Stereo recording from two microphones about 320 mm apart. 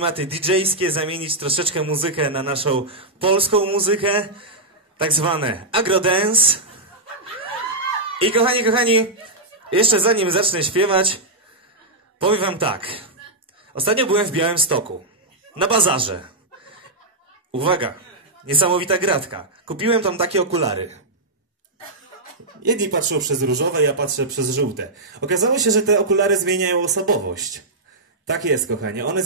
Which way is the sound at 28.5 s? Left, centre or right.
Right.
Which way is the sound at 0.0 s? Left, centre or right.
Centre.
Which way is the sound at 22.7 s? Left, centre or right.
Right.